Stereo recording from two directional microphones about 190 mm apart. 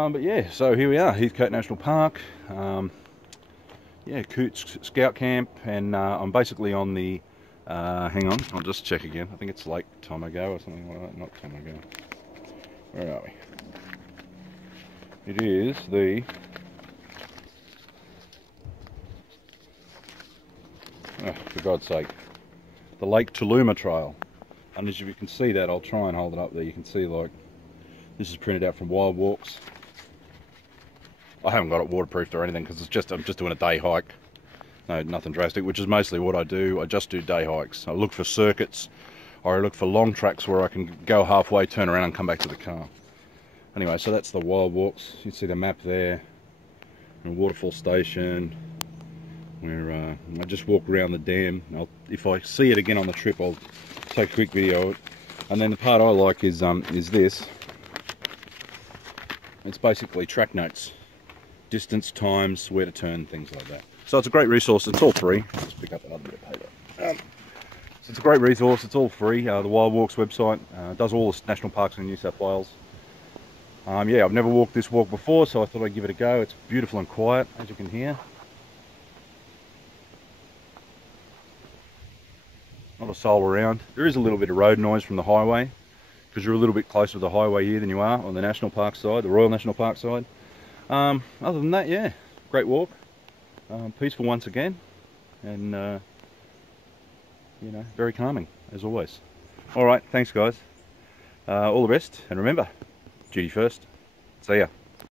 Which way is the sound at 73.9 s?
5° left (ahead or behind).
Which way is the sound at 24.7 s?
35° left (ahead or behind).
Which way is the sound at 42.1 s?
5° left (ahead or behind).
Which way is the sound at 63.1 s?
40° left (ahead or behind).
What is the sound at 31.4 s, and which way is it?
Speech, 10° left (ahead or behind).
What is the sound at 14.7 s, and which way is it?
Walk, 10° right (ahead or behind).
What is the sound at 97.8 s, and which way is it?
Speech, 5° right (ahead or behind).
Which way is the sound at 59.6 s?
30° left (ahead or behind).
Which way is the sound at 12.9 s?
10° right (ahead or behind).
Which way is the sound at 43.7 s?
25° left (ahead or behind).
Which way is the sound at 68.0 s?
15° left (ahead or behind).